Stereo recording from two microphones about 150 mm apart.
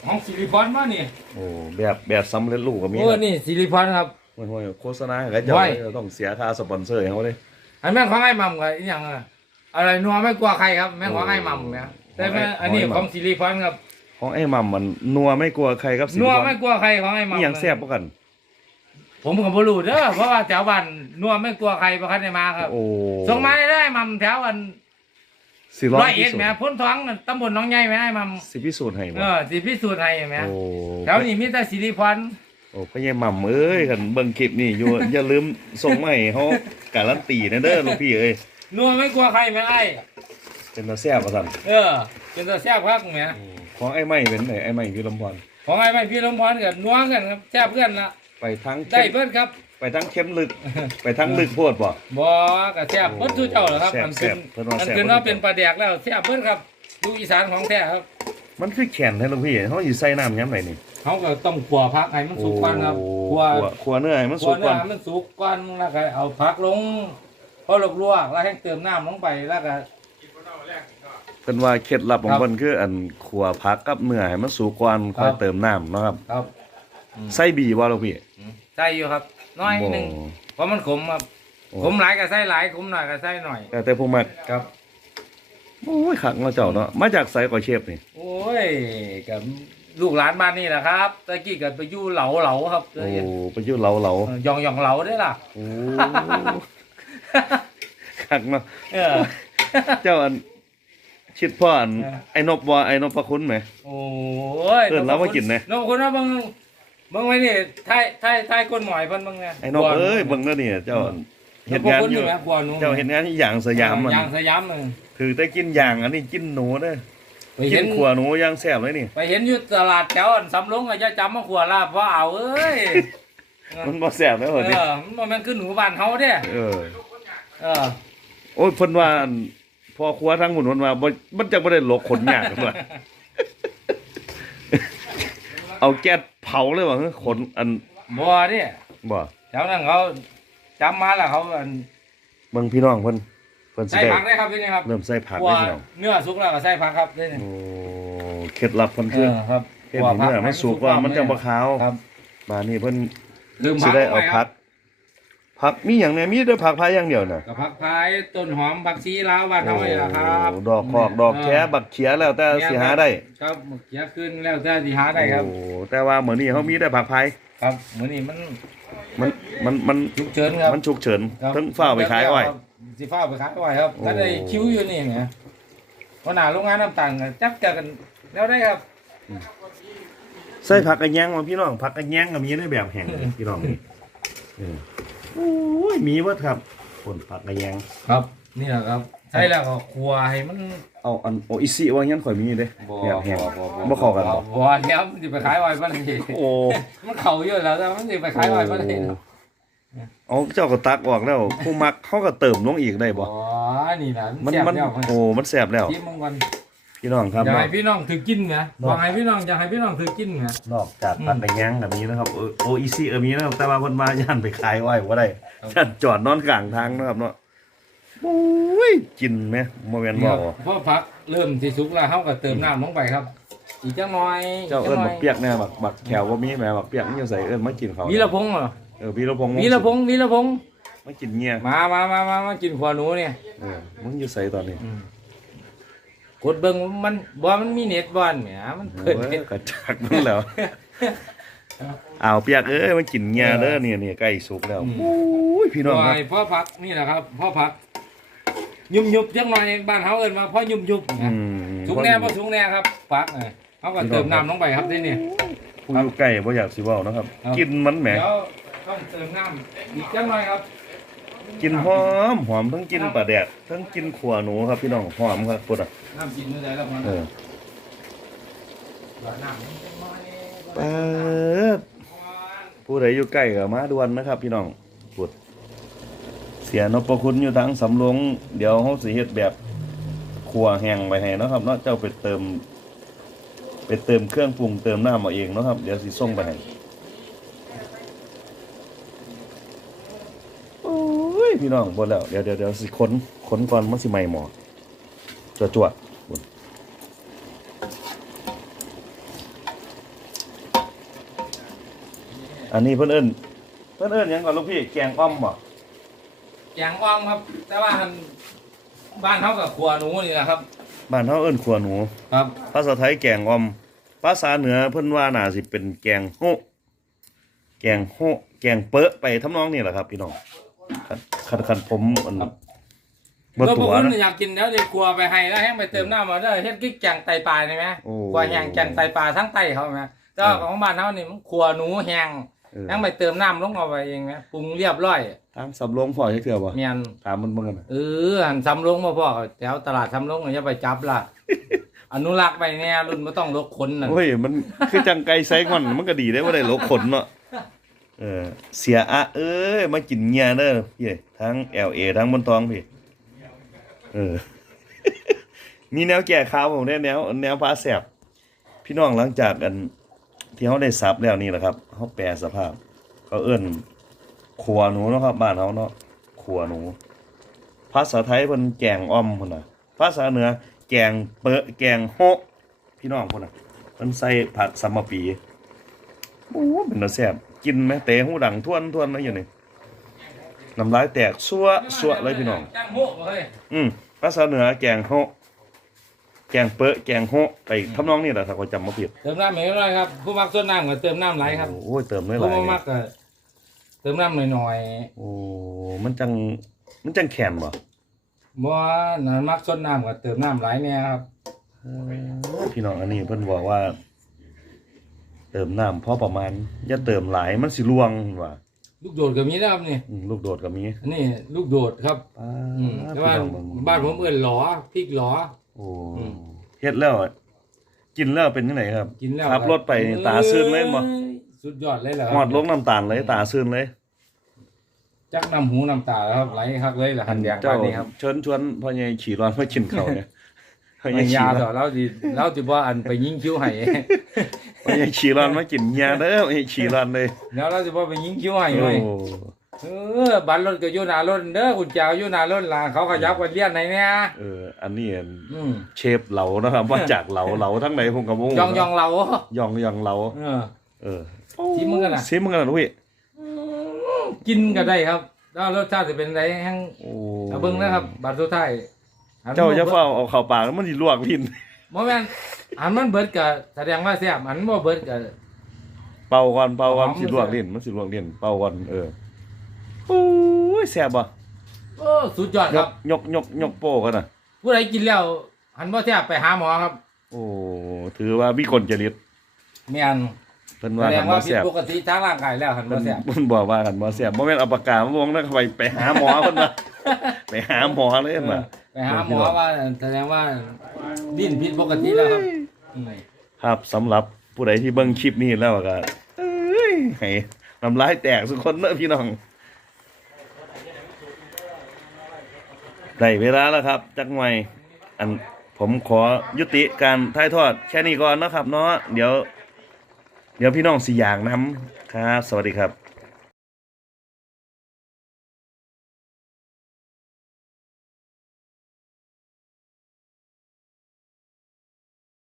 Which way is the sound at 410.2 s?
5° left (ahead or behind).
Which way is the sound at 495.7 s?
Centre (ahead or behind).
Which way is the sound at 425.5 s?
60° right (ahead or behind).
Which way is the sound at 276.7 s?
5° left (ahead or behind).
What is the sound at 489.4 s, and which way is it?
Speech, 90° right.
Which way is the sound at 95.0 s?
15° right (ahead or behind).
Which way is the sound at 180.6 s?
25° left (ahead or behind).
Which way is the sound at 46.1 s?
90° right.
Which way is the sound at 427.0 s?
30° right (ahead or behind).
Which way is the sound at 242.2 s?
Centre (ahead or behind).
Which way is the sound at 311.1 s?
Centre (ahead or behind).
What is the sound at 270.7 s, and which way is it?
Speech, 5° left (ahead or behind).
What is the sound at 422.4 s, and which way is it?
Speech, 5° left (ahead or behind).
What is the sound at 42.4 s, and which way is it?
Speech, 65° right (ahead or behind).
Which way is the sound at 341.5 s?
10° left (ahead or behind).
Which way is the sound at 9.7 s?
5° left (ahead or behind).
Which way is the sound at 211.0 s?
5° left (ahead or behind).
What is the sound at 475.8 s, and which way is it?
Speech, 5° right (ahead or behind).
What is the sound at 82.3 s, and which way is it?
A man's voice, 20° right (ahead or behind).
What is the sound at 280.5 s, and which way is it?
Speech, 10° left (ahead or behind).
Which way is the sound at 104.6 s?
10° right (ahead or behind).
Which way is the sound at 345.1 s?
5° left (ahead or behind).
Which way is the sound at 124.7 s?
10° right (ahead or behind).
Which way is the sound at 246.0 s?
90° right.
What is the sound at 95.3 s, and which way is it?
Speech, centre (ahead or behind).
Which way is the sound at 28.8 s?
5° left (ahead or behind).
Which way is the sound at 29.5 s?
10° right (ahead or behind).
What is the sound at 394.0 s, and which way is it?
Speech, 55° right (ahead or behind).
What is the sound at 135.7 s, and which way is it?
A man's voice, 5° right (ahead or behind).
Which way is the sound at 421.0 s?
60° right (ahead or behind).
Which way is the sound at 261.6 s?
5° right (ahead or behind).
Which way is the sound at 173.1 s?
60° right (ahead or behind).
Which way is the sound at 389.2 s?
55° right (ahead or behind).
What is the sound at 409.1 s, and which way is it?
Speech, 65° right (ahead or behind).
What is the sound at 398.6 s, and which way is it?
Speech, 60° right (ahead or behind).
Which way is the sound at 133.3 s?
5° left (ahead or behind).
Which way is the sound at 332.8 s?
Centre (ahead or behind).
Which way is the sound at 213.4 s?
Centre (ahead or behind).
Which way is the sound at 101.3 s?
5° right (ahead or behind).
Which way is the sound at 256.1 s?
5° right (ahead or behind).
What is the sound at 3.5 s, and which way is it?
A man's voice, 20° left (ahead or behind).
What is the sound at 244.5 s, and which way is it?
Speech, 5° left (ahead or behind).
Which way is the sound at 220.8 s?
85° right.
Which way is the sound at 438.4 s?
10° right (ahead or behind).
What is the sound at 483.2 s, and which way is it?
Speech, centre (ahead or behind).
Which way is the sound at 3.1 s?
30° left (ahead or behind).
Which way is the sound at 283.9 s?
10° left (ahead or behind).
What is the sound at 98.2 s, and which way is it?
Speech, 5° right (ahead or behind).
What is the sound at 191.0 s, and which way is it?
Speech, 30° right (ahead or behind).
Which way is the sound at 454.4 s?
5° right (ahead or behind).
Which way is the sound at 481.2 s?
15° right (ahead or behind).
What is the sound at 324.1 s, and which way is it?
Speech, 90° right.